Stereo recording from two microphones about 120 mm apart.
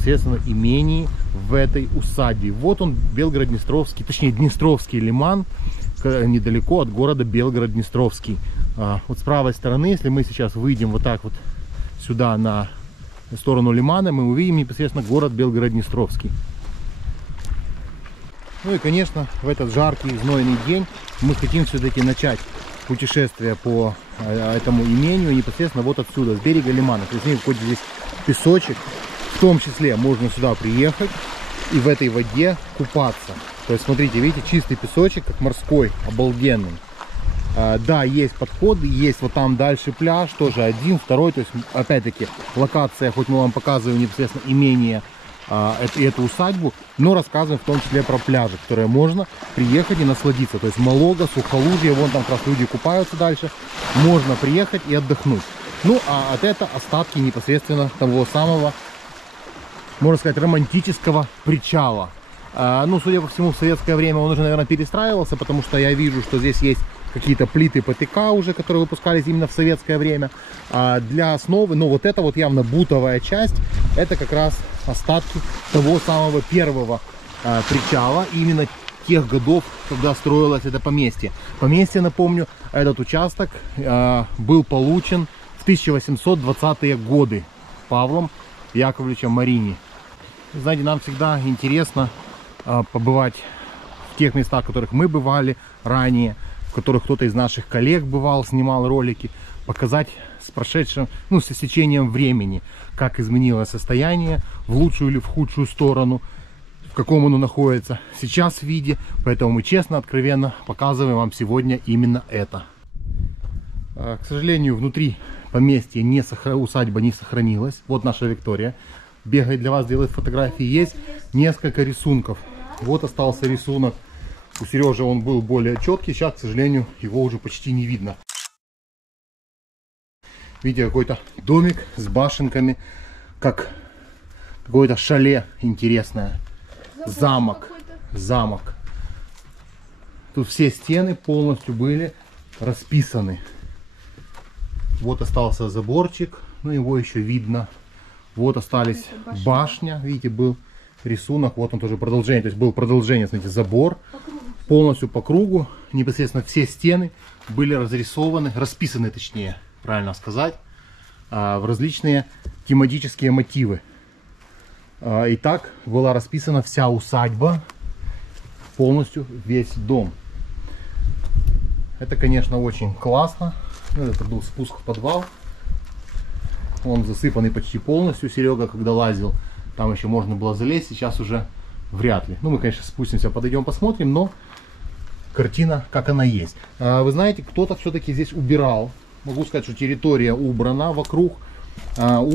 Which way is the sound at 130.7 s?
25° left (ahead or behind).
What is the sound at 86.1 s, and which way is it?
Speech, 20° left (ahead or behind).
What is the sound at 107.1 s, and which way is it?
Speech, 20° left (ahead or behind).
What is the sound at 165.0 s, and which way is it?
Speech, 25° left (ahead or behind).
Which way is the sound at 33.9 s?
30° left (ahead or behind).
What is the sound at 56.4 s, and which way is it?
Speech, 25° left (ahead or behind).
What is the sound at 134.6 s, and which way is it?
Speech, 25° left (ahead or behind).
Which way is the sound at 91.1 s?
25° left (ahead or behind).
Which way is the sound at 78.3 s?
25° left (ahead or behind).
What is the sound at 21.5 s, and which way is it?
Speech, 25° left (ahead or behind).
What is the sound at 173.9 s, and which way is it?
Speech, centre (ahead or behind).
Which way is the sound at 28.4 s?
25° left (ahead or behind).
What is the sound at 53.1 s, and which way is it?
Speech, 25° left (ahead or behind).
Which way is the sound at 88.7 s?
25° left (ahead or behind).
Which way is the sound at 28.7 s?
Centre (ahead or behind).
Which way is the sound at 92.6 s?
30° left (ahead or behind).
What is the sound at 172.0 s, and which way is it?
Speech, 20° left (ahead or behind).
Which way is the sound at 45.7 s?
Centre (ahead or behind).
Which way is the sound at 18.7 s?
25° left (ahead or behind).